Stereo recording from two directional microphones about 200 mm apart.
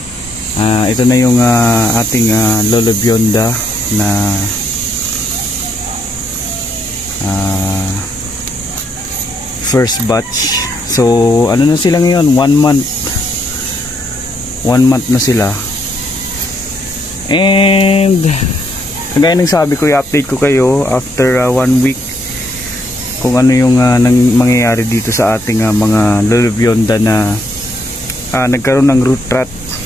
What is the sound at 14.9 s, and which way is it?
Speech, 15° left (ahead or behind).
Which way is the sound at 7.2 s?
10° left (ahead or behind).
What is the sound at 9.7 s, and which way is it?
Speech, 20° left (ahead or behind).